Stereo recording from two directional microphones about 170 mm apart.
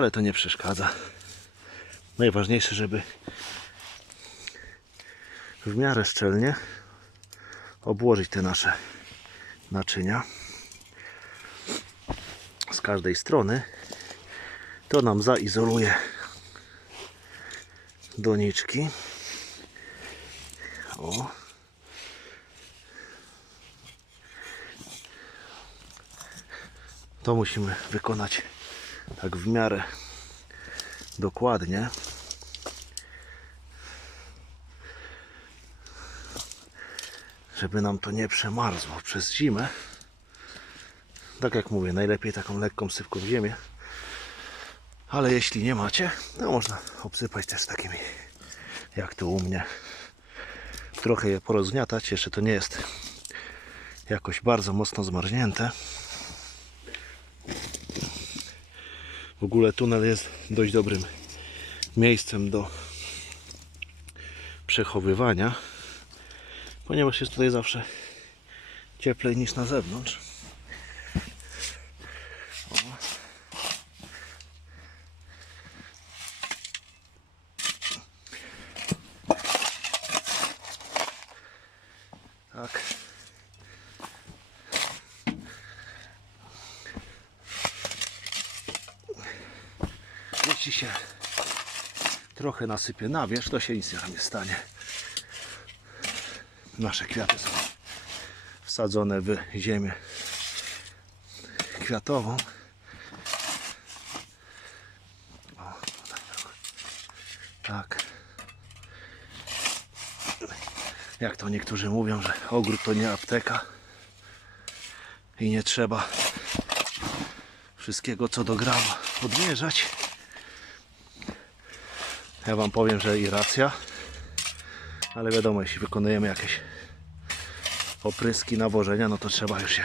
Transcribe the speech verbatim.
Ale to nie przeszkadza. Najważniejsze, żeby w miarę szczelnie obłożyć te nasze naczynia z każdej strony. To nam zaizoluje doniczki. O. To musimy wykonać tak w miarę dokładnie. Żeby nam to nie przemarzło przez zimę. Tak jak mówię, najlepiej taką lekką sypką ziemię. Ale jeśli nie macie, to można obsypać też takimi, jak tu u mnie. Trochę je porozgniatać. Jeszcze to nie jest jakoś bardzo mocno zmarznięte. W ogóle tunel jest dość dobrym miejscem do przechowywania, ponieważ jest tutaj zawsze cieplej niż na zewnątrz. O. Tak. Jeśli się trochę nasypie na wierzch, to się nic nie stanie. Nasze kwiaty są wsadzone w ziemię kwiatową. O, tak. Jak to niektórzy mówią, że ogród to nie apteka i nie trzeba wszystkiego co do grama odmierzać. Ja wam powiem, że i racja, ale wiadomo, jeśli wykonujemy jakieś opryski, nawożenia, no to trzeba już się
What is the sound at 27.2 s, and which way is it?
Speech, centre (ahead or behind).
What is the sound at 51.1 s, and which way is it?
Speech, 15° left (ahead or behind).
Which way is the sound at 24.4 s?
15° left (ahead or behind).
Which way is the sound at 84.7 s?
70° left (ahead or behind).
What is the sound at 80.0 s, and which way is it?
Scissors, 35° left (ahead or behind).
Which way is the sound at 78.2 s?
5° left (ahead or behind).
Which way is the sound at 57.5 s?
45° left (ahead or behind).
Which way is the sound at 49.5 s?
5° left (ahead or behind).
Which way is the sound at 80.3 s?
25° left (ahead or behind).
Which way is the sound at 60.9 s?
45° left (ahead or behind).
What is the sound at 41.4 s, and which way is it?
Speech, 10° left (ahead or behind).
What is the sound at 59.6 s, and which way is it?
Speech, 45° left (ahead or behind).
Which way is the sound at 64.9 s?
30° left (ahead or behind).